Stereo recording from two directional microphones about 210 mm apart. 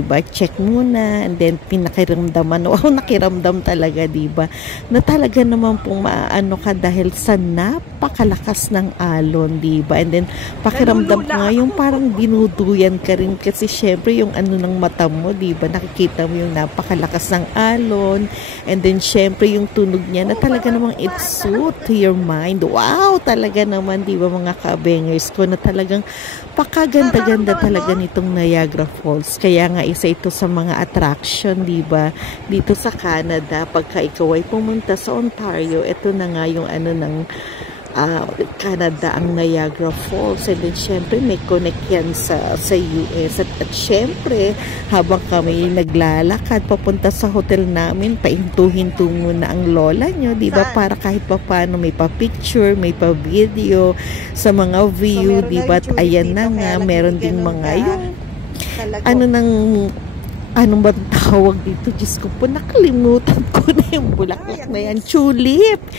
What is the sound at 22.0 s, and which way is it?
Speech, 35° left (ahead or behind).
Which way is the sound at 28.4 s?
35° left (ahead or behind).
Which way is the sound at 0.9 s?
30° left (ahead or behind).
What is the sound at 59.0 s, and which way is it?
Speech, 35° left (ahead or behind).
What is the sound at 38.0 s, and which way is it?
Speech, 30° left (ahead or behind).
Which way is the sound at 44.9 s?
30° left (ahead or behind).